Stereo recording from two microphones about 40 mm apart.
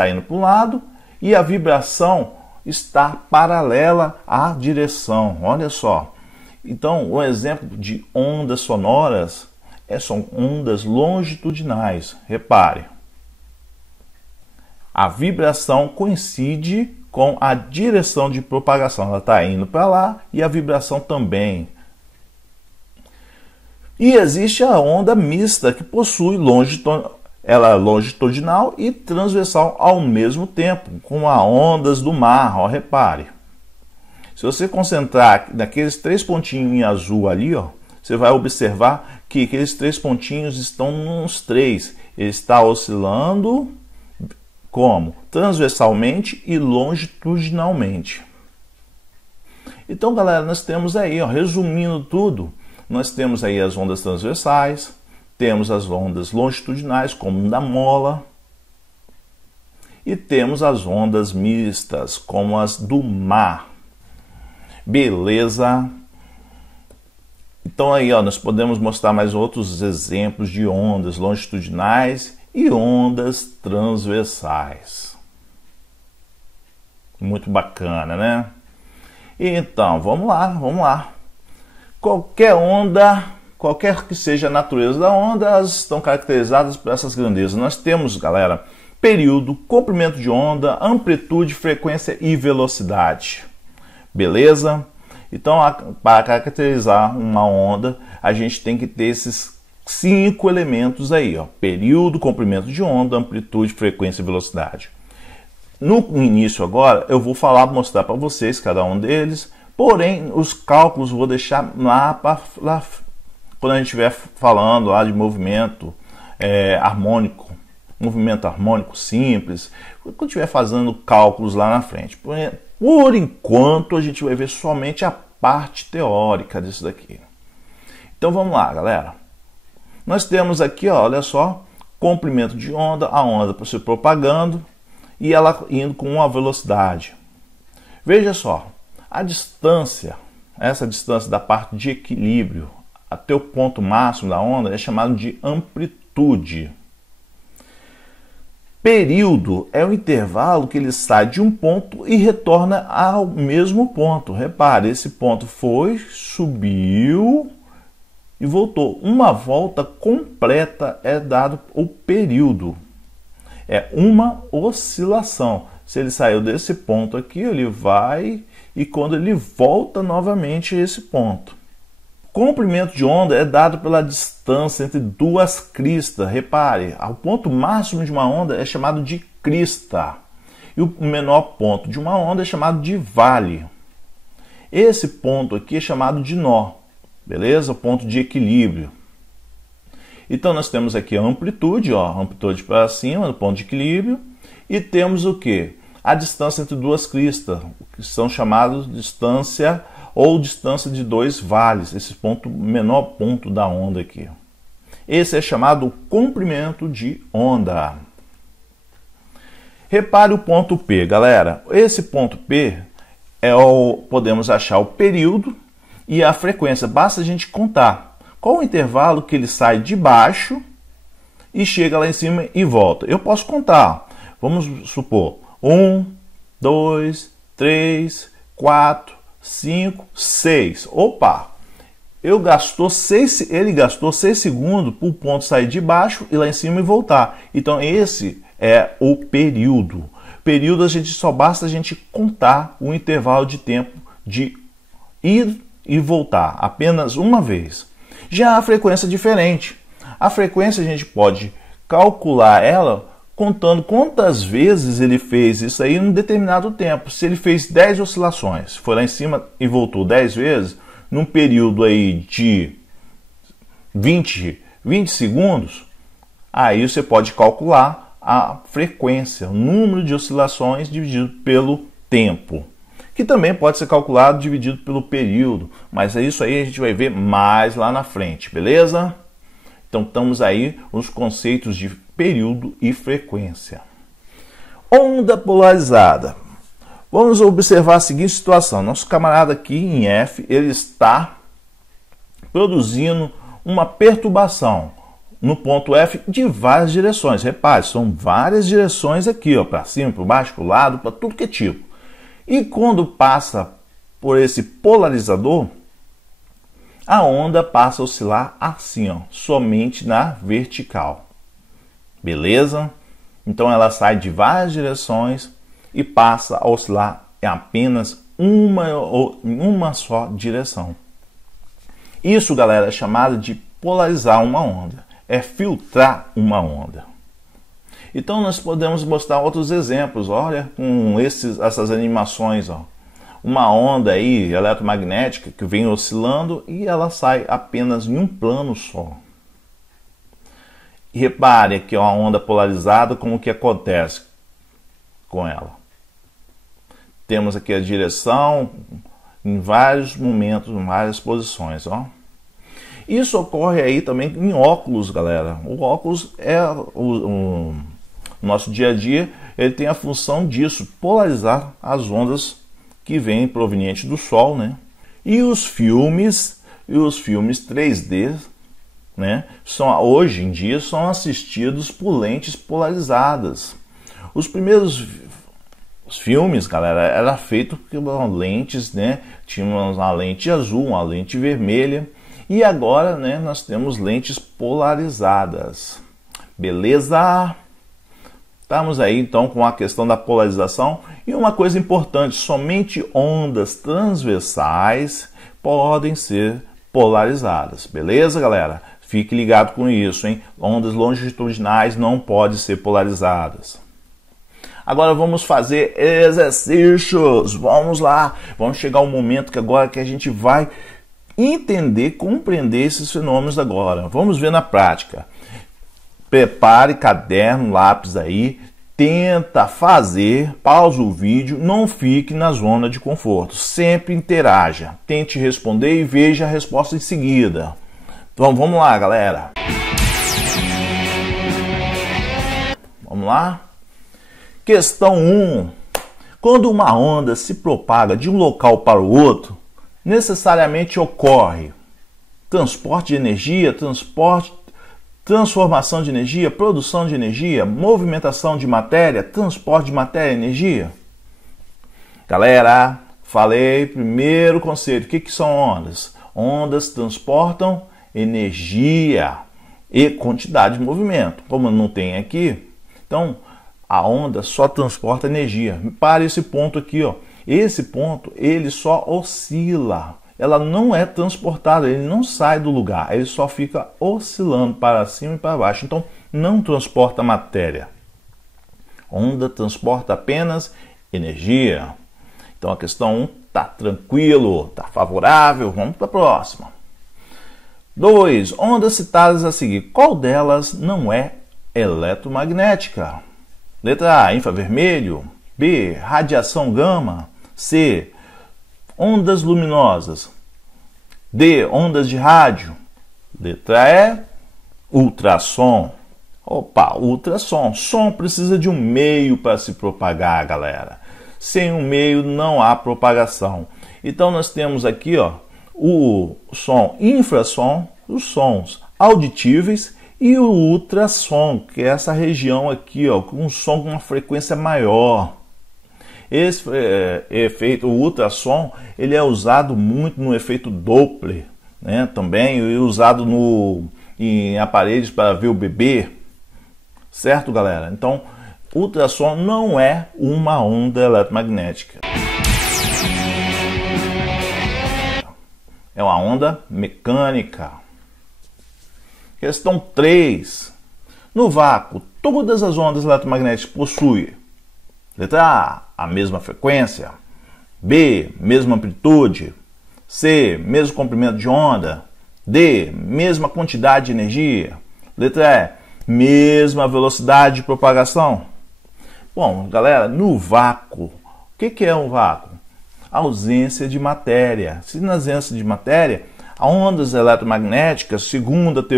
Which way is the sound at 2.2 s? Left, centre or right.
Centre.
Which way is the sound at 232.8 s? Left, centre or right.
Right.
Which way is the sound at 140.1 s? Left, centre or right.
Centre.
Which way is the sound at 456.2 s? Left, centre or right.
Centre.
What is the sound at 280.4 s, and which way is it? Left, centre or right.
Speech, centre.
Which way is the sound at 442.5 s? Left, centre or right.
Centre.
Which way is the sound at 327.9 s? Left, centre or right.
Centre.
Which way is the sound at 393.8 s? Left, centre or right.
Centre.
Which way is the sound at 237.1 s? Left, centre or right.
Centre.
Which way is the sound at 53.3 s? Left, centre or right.
Left.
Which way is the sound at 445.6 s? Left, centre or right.
Centre.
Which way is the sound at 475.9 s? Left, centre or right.
Left.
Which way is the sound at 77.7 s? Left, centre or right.
Centre.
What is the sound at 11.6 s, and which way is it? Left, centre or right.
Speech, centre.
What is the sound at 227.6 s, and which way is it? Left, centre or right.
Speech, left.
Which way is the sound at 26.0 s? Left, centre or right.
Right.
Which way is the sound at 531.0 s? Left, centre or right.
Centre.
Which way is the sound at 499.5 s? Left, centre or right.
Centre.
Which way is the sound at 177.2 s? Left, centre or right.
Centre.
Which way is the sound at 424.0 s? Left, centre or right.
Centre.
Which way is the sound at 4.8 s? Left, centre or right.
Left.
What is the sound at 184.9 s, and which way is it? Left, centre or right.
Speech, left.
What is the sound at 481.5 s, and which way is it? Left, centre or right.
Speech, centre.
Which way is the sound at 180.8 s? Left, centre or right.
Left.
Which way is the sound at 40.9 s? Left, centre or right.
Centre.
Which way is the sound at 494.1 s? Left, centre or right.
Centre.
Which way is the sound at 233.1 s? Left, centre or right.
Centre.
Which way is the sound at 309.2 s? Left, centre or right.
Left.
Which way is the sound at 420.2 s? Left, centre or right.
Centre.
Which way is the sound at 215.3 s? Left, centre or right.
Centre.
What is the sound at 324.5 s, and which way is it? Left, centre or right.
Speech, left.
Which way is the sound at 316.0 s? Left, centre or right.
Centre.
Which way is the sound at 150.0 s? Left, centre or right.
Centre.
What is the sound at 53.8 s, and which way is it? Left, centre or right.
Speech, centre.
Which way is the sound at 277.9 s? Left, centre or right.
Centre.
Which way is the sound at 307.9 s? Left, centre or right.
Left.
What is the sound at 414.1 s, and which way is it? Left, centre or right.
A man's voice, centre.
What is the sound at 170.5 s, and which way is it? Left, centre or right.
Speech, centre.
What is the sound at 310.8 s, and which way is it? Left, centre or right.
Speech, left.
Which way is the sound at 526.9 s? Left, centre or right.
Left.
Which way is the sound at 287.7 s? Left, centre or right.
Centre.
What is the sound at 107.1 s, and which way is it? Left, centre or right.
Speech, right.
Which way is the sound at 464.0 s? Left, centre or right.
Left.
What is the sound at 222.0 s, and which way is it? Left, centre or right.
Speech, left.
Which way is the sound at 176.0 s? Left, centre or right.
Left.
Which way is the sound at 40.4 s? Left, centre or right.
Left.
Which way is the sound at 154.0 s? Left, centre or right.
Centre.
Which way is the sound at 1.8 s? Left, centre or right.
Left.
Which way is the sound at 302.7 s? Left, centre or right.
Left.